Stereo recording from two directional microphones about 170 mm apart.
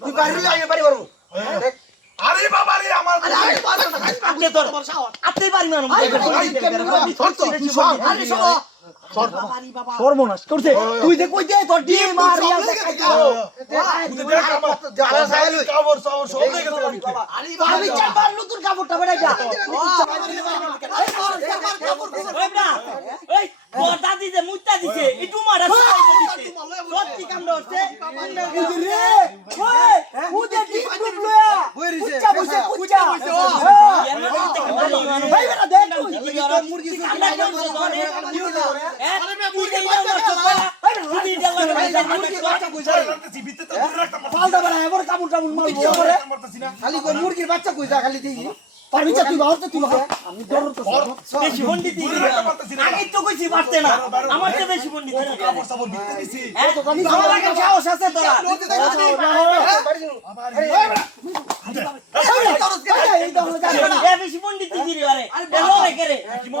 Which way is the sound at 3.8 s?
25° right (ahead or behind).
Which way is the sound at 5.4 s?
20° right (ahead or behind).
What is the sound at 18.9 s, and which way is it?
Speech, 10° right (ahead or behind).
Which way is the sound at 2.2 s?
15° right (ahead or behind).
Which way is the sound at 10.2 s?
10° right (ahead or behind).